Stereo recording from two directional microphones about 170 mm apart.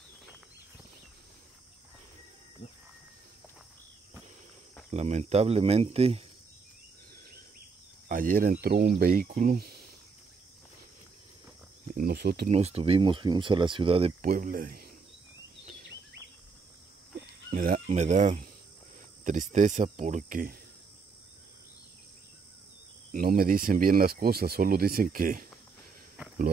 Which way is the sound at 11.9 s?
65° right (ahead or behind).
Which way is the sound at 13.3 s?
30° right (ahead or behind).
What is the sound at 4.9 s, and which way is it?
Speech, 40° right (ahead or behind).